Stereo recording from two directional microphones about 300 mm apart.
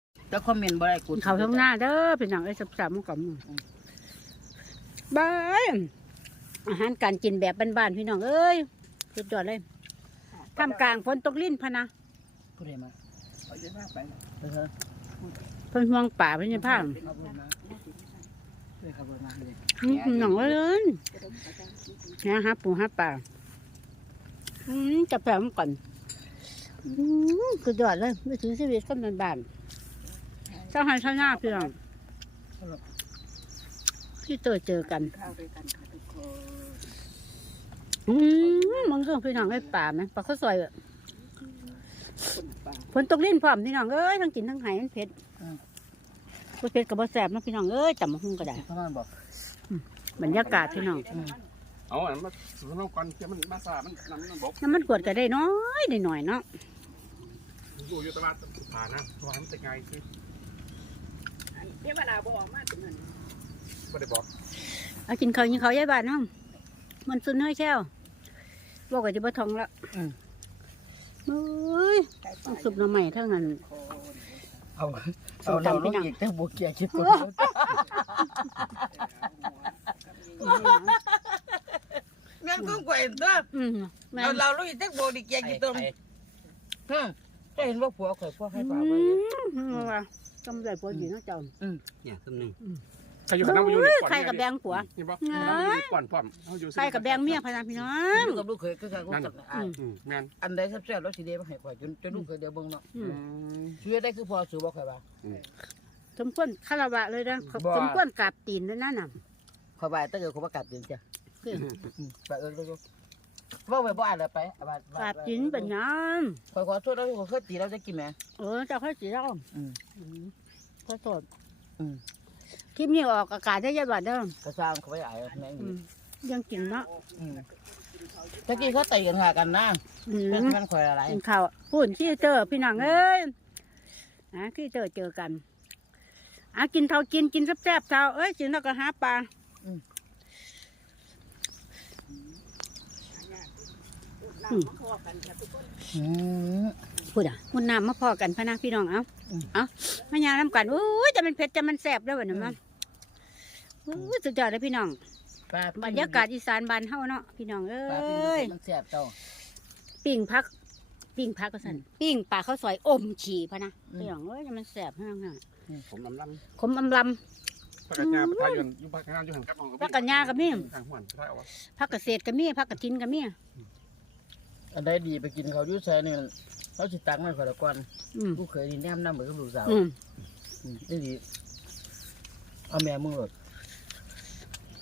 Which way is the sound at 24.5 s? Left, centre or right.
Centre.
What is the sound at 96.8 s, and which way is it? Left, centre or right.
Speech, centre.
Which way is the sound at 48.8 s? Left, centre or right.
Centre.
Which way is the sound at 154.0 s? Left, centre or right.
Centre.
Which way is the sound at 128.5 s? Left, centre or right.
Centre.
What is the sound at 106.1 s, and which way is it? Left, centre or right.
Speech, centre.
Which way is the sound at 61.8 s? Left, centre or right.
Right.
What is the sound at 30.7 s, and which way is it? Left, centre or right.
Speech, centre.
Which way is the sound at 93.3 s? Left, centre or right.
Right.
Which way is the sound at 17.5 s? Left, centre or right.
Centre.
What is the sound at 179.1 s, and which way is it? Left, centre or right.
Speech, left.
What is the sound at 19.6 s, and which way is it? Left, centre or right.
Speech, centre.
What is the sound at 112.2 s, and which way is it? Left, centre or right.
Speech, centre.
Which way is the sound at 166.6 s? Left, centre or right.
Centre.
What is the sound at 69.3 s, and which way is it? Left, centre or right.
Speech, centre.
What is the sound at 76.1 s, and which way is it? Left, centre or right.
Speech, centre.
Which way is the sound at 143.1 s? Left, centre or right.
Right.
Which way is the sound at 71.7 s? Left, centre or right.
Centre.